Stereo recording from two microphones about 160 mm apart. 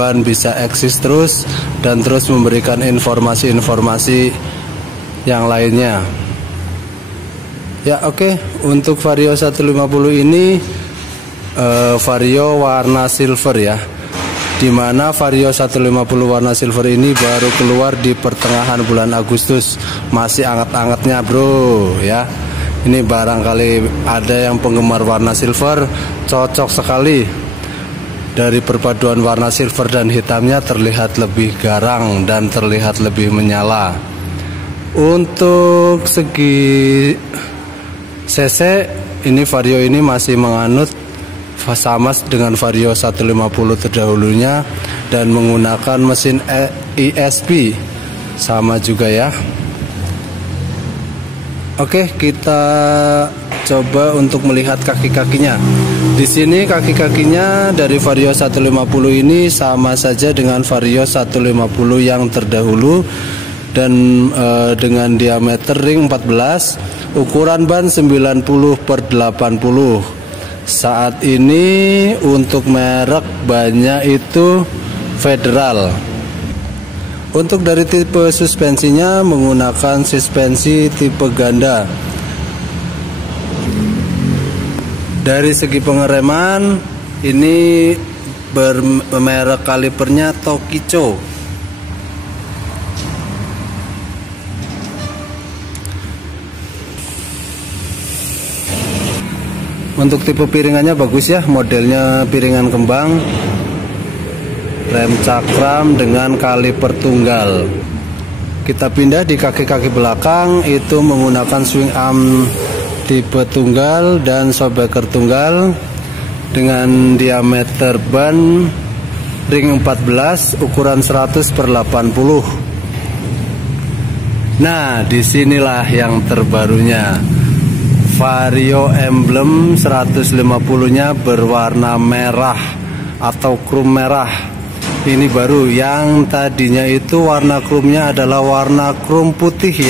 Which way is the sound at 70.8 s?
30° right (ahead or behind).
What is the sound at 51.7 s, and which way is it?
Speech, 20° right (ahead or behind).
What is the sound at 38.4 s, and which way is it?
Speech, 15° right (ahead or behind).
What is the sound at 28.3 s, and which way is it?
Speech, 15° right (ahead or behind).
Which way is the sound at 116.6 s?
15° right (ahead or behind).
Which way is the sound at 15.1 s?
35° right (ahead or behind).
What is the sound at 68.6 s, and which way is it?
Speech, 40° right (ahead or behind).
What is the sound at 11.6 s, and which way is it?
Speech, 20° right (ahead or behind).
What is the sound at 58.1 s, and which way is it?
A man's voice, 40° right (ahead or behind).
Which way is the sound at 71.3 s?
15° right (ahead or behind).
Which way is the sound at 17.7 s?
30° right (ahead or behind).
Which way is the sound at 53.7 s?
20° right (ahead or behind).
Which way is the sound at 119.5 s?
15° right (ahead or behind).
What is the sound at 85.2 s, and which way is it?
Speech, 15° right (ahead or behind).